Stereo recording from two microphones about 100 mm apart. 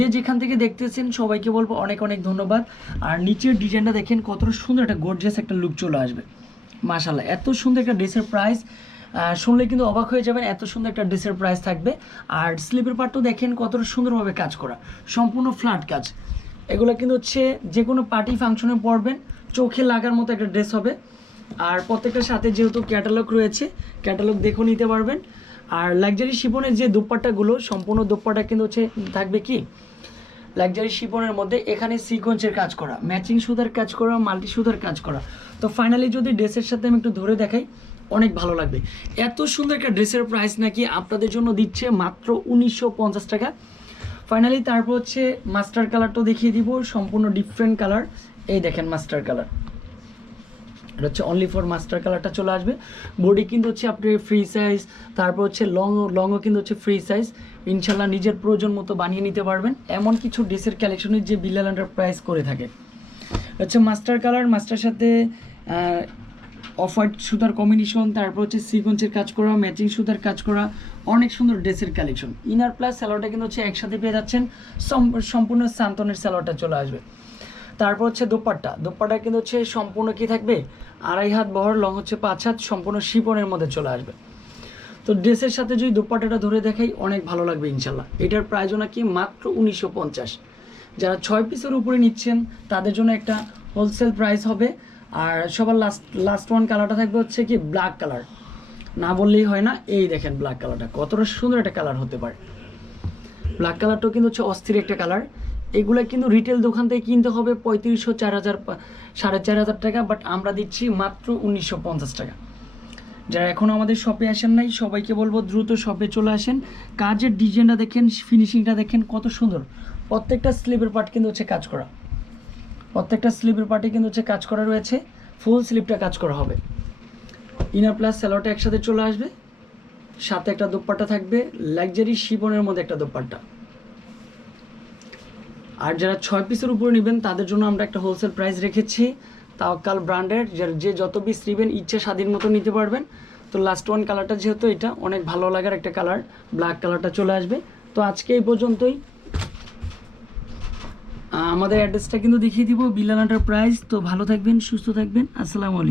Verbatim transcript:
যে যেখান থেকে দেখতেছেন সবাইকে বলবো অনেক অনেক ধন্যবাদ। আর নিচের ডিজাইনটা দেখেন কতটা সুন্দর, একটা গর্জিয়াস একটা লুক চলে আসবে মাশাআল্লাহ। এত সুন্দর একটা ড্রেসের প্রাইস শুনলে কিন্তু অবাক হয়ে যাবেন, এত সুন্দর একটা ড্রেসের প্রাইস থাকবে। আর স্লিপের পার্টও দেখেন কতটা সুন্দরভাবে কাজ করা, সম্পূর্ণ ফ্ল্যাট কাজ। এগুলো কিন্তু হচ্ছে যে কোনো পার্টি ফাংশনে পরবেন, চোখে লাগার মতো একটা ড্রেস হবে। আর প্রত্যেকটার সাথে যেহেতু ক্যাটালগ রয়েছে, ক্যাটালগ দেখেও নিতে পারবেন। আর লাক্সারি শিফনের যে দুপাট্টাগুলো, সম্পূর্ণ দুপাট্টা কিন্তু হচ্ছে থাকবে কি লাক্সারি শিফনের মধ্যে এখানে সিকোয়েন্সের কাজ করা, ম্যাচিং সুতার কাজ করা, মাল্টি সুতার কাজ করা। তো ফাইনালি যদি ড্রেসের সাথে আমি একটু ধরে দেখাই, অনেক ভালো লাগবে। এত সুন্দর একটা ড্রেসের প্রাইস নাকি আপনাদের জন্য দিচ্ছে মাত্র উনিশশো পঞ্চাশ টাকা। ফাইনালি তারপর হচ্ছে মাস্টার কালারটাও দেখিয়ে দিব, সম্পূর্ণ ডিফারেন্ট কালার। এই দেখেন মাস্টার কালার, এটা হচ্ছে অনলি ফর মাস্টার কালারটা চলে আসবে। বডি কিন্তু হচ্ছে আপনার ফ্রি সাইজ, তারপর হচ্ছে লং লংও কিন্তু হচ্ছে ফ্রি সাইজ। ইনশাল্লাহ নিজের প্রয়োজন মতো বানিয়ে নিতে পারবেন। এমন কিছু ড্রেসের কালেকশনের যে বিল্লাল এন্টারপ্রাইজ করে থাকে। হচ্ছে মাস্টার কালার, মাস্টার সাথে অফ হোয়াইট সুতার কম্বিনেশন, তারপর হচ্ছে সিকোয়েন্সের কাজ করা, ম্যাচিং সুতার কাজ করা, অনেক সুন্দর ড্রেসের কালেকশন। ইনার প্লাস স্যালোয়ারটা কিন্তু হচ্ছে একসাথে পেয়ে যাচ্ছেন, সম্পূর্ণ সান্তনের স্যালোয়ারটা চলে আসবে। তারপর হচ্ছে দোপাট্টা, দোপাট্টা কিন্তু হচ্ছে সম্পূর্ণ কি থাকবে আড়াই হাত বহর, লং হচ্ছে পাঁচ হাত, সম্পূর্ণ শিফনের মধ্যে চলে আসবে। তো ড্রেসের সাথে যদি দোপাট্টাটা ধরে দেখাই অনেক ভালো লাগবে ইনশাল্লাহ। এটার প্রাইসও নাকি মাত্র উনিশশো পঞ্চাশ। যারা ছয় পিসের উপরে নিচ্ছেন তাদের জন্য একটা হোলসেল প্রাইস হবে। আর সবার লাস্ট লাস্ট ওয়ান কালারটা থাকবে হচ্ছে কি ব্ল্যাক কালার, না বললেই হয় না। এই দেখেন ব্ল্যাক কালারটা কতটা সুন্দর একটা কালার হতে পারে। ব্ল্যাক কালারটাও কিন্তু হচ্ছে অস্থির একটা কালার। এগুলো কিন্তু রিটেল দোকান থেকে কিনতে হবে পঁয়ত্রিশশো চার হাজার সাড়ে চার হাজার টাকা, বাট আমরা দিচ্ছি মাত্র উনিশশো পঞ্চাশ টাকা। যারা এখনও আমাদের শপে আসেন নাই সবাইকে বলবো দ্রুত শপে চলে আসেন। কাজের ডিজাইনটা দেখেন, ফিনিশিংটা দেখেন কত সুন্দর। প্রত্যেকটা স্লিপের পার্ট কিন্তু হচ্ছে কাজ করা, প্রত্যেকটা স্লিপের পার্টে কিন্তু হচ্ছে কাজ করা রয়েছে, ফুল স্লিপটা কাজ করা হবে। ইনার প্লাস স্যালোয়ারটা একসাথে চলে আসবে, সাথে একটা দোপাট্টা থাকবে লাক্সারি শিফনের মধ্যে একটা দোপাট্টা। আর যারা ছয় পিসের উপরে নেবেন তাদের জন্য আমরা একটা হোলসেল প্রাইস রেখেছি, তাওয়াক্কাল ব্র্যান্ডের। যে যত পিস নেবেন ইচ্ছা স্বাধীন মতো নিতে পারবেন। তো লাস্ট ওয়ান কালারটা যেহেতু এটা অনেক ভালো লাগার একটা কালার, ব্ল্যাক কালারটা চলে আসবে। তো আজকে এই পর্যন্তই। আমাদের অ্যাড্রেসটা কিন্তু দেখিয়ে দিব, বিল্লাল এন্টারপ্রাইজ। তো ভালো থাকবেন, সুস্থ থাকবেন, আসসালামু আলাইকুম।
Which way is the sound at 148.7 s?
20° right (ahead or behind).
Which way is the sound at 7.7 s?
25° right (ahead or behind).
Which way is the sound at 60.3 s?
25° right (ahead or behind).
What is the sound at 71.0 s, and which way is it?
Speech, 10° right (ahead or behind).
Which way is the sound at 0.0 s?
25° right (ahead or behind).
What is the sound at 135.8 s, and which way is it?
Speech, 25° right (ahead or behind).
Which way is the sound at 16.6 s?
30° right (ahead or behind).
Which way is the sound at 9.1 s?
25° right (ahead or behind).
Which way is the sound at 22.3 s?
25° right (ahead or behind).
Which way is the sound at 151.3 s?
25° right (ahead or behind).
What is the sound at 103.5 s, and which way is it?
Speech, 20° right (ahead or behind).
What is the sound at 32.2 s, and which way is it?
Speech, 15° right (ahead or behind).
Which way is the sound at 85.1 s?
25° right (ahead or behind).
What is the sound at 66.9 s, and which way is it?
Speech, 25° right (ahead or behind).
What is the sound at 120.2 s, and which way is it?
Speech, 25° right (ahead or behind).